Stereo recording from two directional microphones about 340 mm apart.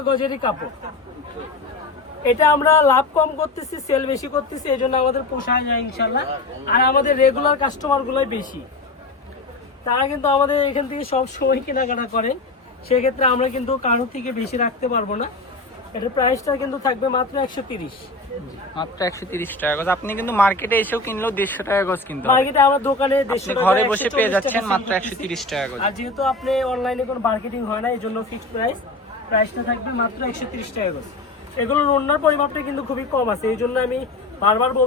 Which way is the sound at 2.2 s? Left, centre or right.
Centre.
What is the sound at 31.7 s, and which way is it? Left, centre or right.
A man's voice, centre.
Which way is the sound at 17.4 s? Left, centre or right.
Centre.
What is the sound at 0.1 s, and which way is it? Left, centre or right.
Speech, centre.